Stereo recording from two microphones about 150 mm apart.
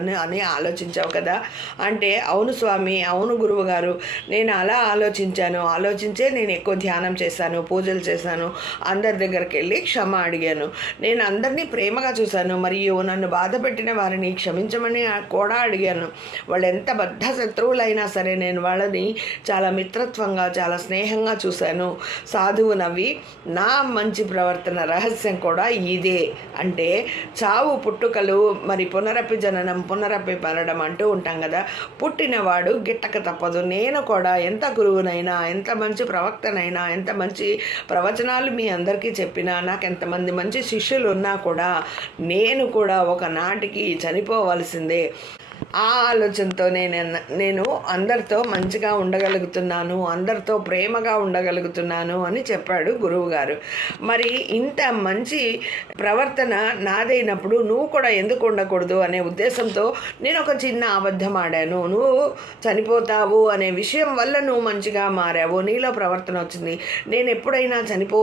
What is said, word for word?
అని ఆలోచించావు కదా అంటే, అవును స్వామి, అవును గురువు గారు, నేను అలా ఆలోచించాను, ఆలోచించే నేను ఎక్కువ ధ్యానం చేశాను, పూజలు చేశాను, అందరి దగ్గరికి వెళ్ళి క్షమ అడిగాను, నేను అందరినీ ప్రేమగా చూశాను, మరియు నన్ను బాధ పెట్టిన వారిని క్షమించమని కూడా అడిగాను. వాళ్ళు ఎంత బద్ధ శత్రువులైనా సరే నేను వాళ్ళని చాలా మిత్రత్వంగా, చాలా స్నేహంగా చూశాను. సాధువు నవ్వి, నా మంచి ప్రవర్తన రహస్యం కూడా ఇదే అంటే, చావు పుట్టుకలు మరి పునరపి జననం పునరపి మరణం అంటూ ఉంటాం కదా, పుట్టినవాడు గిట్టక తప్పదు. నేను కూడా ఎంత గురువునైనా, ఎంత మంచి ప్రవక్తనైనా, ఎంత మంచి ప్రవచనాలు మీ అందరికీ చెప్పినా, నాకు ఎంతమంది మంచి శిష్యులు ఉన్నా కూడా నేను కూడా ఒకనాటికి చనిపోవలసిందే. ఆ ఆలోచనతో నేను నేను అందరితో మంచిగా ఉండగలుగుతున్నాను, అందరితో ప్రేమగా ఉండగలుగుతున్నాను అని చెప్పాడు గురువుగారు. మరి ఇంత మంచి ప్రవర్తన నాదైనప్పుడు నువ్వు కూడా ఎందుకు ఉండకూడదు అనే ఉద్దేశంతో నేను ఒక చిన్న అబద్ధం ఆడాను. నువ్వు చనిపోతావు అనే విషయం వల్ల నువ్వు మంచిగా మారావు, నీలో ప్రవర్తన వచ్చింది. నేను ఎప్పుడైనా చనిపో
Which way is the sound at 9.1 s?
35° left (ahead or behind).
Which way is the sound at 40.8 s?
25° left (ahead or behind).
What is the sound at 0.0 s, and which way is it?
A woman's voice, 30° left (ahead or behind).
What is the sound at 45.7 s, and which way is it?
Speech, 30° left (ahead or behind).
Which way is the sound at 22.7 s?
30° left (ahead or behind).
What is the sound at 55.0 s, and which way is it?
A man's voice, 70° right (ahead or behind).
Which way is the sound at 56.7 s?
70° right (ahead or behind).